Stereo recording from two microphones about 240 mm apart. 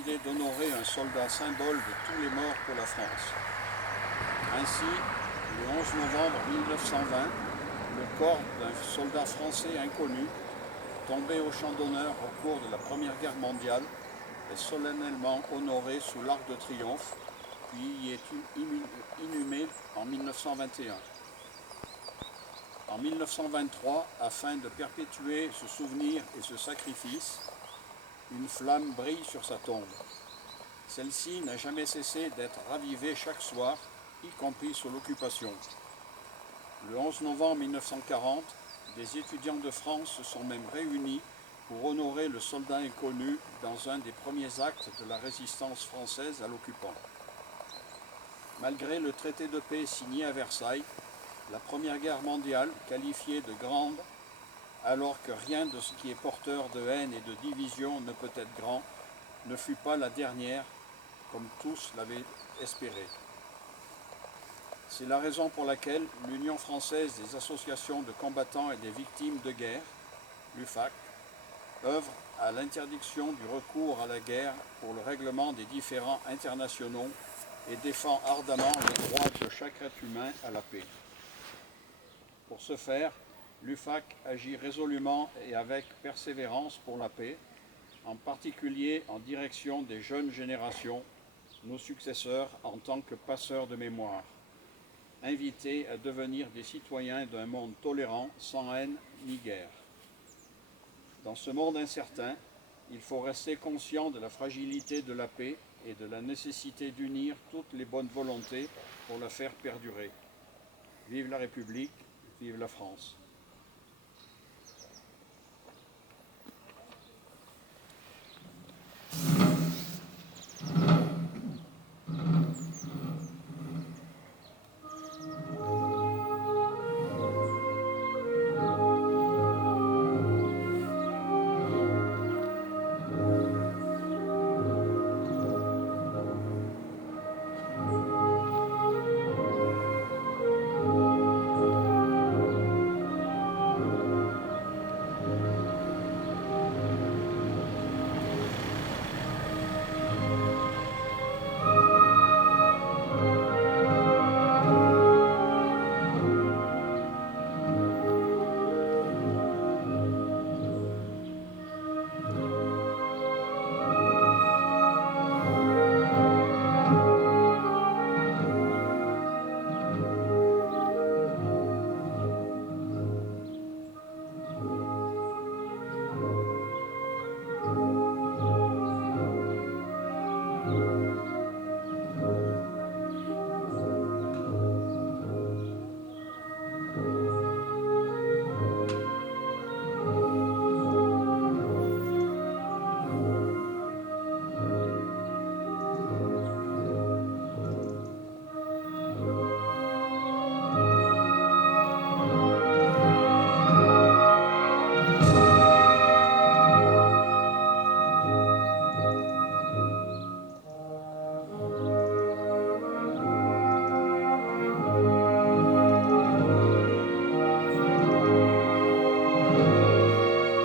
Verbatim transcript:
Il est d'honorer un soldat symbole de tous les morts pour la France. Ainsi, le onze novembre mille neuf cent vingt, le corps d'un soldat français inconnu, tombé au champ d'honneur au cours de la Première Guerre mondiale, est solennellement honoré sous l'Arc de Triomphe, puis y est inhumé en mille neuf cent vingt et un. En mille neuf cent vingt-trois, afin de perpétuer ce souvenir et ce sacrifice, une flamme brille sur sa tombe. Celle-ci n'a jamais cessé d'être ravivée chaque soir, y compris sous l'occupation. Le onze novembre mille neuf cent quarante, des étudiants de France se sont même réunis pour honorer le soldat inconnu dans un des premiers actes de la résistance française à l'occupant. Malgré le traité de paix signé à Versailles, la Première Guerre mondiale, qualifiée de grande, alors que rien de ce qui est porteur de haine et de division ne peut être grand, ne fut pas la dernière, comme tous l'avaient espéré. C'est la raison pour laquelle l'Union française des associations de combattants et des victimes de guerre, l'U F A C, œuvre à l'interdiction du recours à la guerre pour le règlement des différends internationaux et défend ardemment les droits de chaque être humain à la paix. Pour ce faire, l'U F A C agit résolument et avec persévérance pour la paix, en particulier en direction des jeunes générations, nos successeurs en tant que passeurs de mémoire, invités à devenir des citoyens d'un monde tolérant, sans haine ni guerre. Dans ce monde incertain, il faut rester conscient de la fragilité de la paix et de la nécessité d'unir toutes les bonnes volontés pour la faire perdurer. Vive la République, vive la France.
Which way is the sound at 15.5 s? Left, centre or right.
Left.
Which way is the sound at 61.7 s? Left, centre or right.
Centre.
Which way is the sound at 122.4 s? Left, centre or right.
Centre.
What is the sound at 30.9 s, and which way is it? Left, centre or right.
Speech, centre.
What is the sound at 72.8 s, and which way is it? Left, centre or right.
Speech, centre.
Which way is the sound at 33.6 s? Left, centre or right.
Left.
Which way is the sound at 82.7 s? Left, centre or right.
Centre.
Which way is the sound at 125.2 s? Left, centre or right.
Centre.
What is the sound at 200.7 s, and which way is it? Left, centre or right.
Music, centre.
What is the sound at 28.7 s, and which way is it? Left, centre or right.
Speech, centre.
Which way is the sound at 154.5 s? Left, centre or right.
Centre.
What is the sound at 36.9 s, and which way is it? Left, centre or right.
Speech, centre.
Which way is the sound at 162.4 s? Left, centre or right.
Centre.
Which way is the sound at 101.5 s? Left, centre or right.
Left.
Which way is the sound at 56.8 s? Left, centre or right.
Centre.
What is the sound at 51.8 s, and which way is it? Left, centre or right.
Speech, centre.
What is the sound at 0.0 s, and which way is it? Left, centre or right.
Speech, centre.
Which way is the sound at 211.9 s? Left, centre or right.
Centre.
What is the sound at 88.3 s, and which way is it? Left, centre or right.
Speech, centre.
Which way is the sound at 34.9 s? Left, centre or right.
Left.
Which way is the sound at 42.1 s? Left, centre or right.
Centre.